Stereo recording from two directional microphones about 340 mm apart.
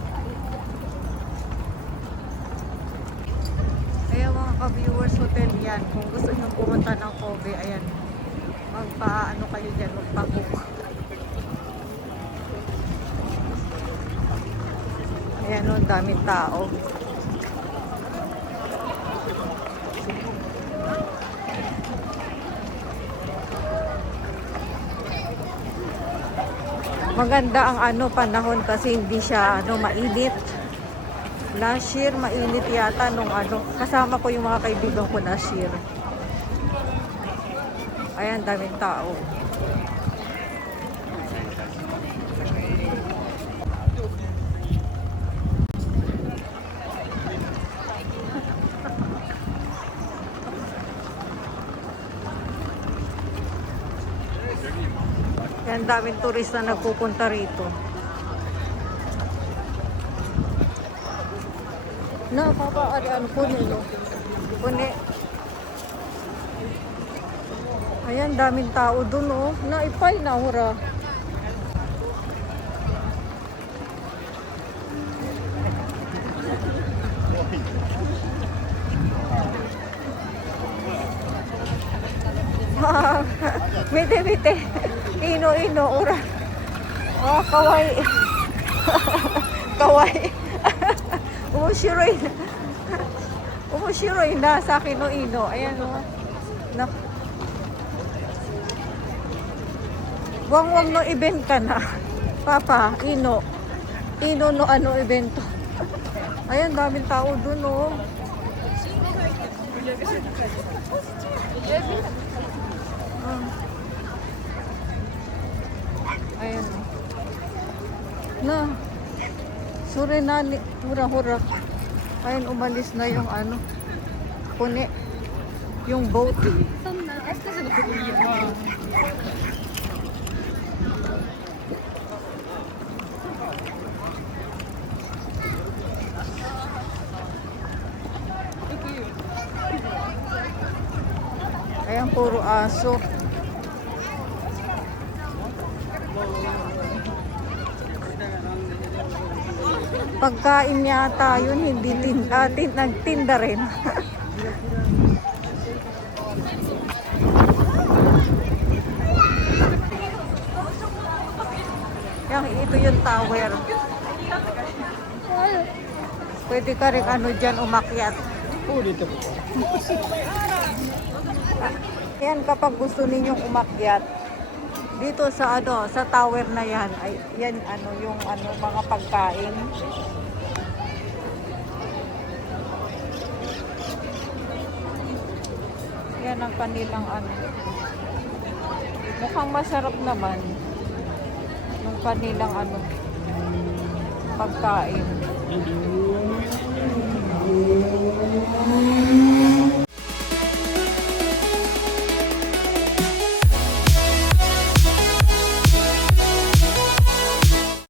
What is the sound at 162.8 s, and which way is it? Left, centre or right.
Speech, centre.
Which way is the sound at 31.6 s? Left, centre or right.
Centre.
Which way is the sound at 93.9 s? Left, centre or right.
Centre.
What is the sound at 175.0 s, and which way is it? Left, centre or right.
Speech, centre.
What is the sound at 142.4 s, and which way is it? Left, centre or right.
A woman's voice, centre.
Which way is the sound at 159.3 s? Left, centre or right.
Left.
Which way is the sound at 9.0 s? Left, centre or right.
Centre.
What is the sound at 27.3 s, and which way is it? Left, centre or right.
Speech, centre.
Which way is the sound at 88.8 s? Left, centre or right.
Centre.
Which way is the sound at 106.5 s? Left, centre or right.
Centre.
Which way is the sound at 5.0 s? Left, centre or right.
Centre.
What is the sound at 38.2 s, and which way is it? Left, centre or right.
Speech, centre.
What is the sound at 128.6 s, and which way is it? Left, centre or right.
Dog, right.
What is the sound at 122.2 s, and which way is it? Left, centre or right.
Speech, centre.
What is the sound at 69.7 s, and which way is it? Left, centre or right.
Speech, centre.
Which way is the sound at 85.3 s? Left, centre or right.
Centre.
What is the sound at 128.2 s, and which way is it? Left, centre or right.
Speech, right.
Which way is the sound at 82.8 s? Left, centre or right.
Centre.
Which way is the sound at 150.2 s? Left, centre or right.
Centre.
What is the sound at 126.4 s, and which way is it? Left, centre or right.
Speech, centre.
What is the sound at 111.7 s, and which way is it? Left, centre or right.
Speech, centre.